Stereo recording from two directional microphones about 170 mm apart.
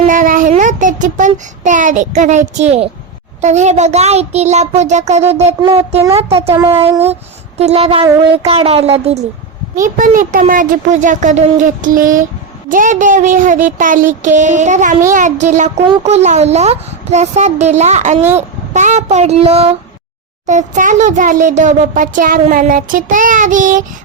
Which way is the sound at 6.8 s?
15° right (ahead or behind).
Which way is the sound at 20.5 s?
45° right (ahead or behind).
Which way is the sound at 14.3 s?
45° right (ahead or behind).